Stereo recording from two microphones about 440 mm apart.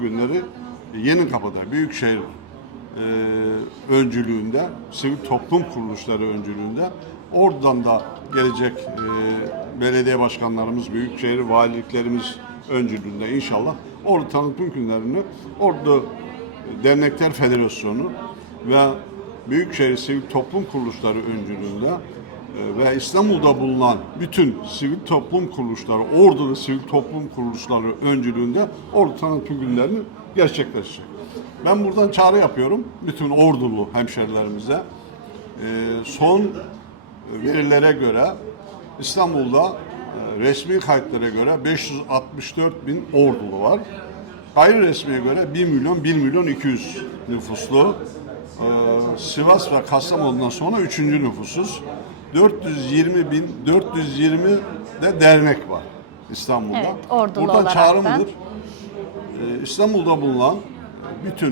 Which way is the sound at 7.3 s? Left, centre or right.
Left.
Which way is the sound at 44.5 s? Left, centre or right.
Left.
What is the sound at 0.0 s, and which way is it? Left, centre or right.
A man's voice, left.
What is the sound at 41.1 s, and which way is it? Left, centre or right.
A man's voice, left.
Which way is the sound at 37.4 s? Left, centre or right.
Left.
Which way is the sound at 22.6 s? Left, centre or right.
Left.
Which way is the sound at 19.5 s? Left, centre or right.
Left.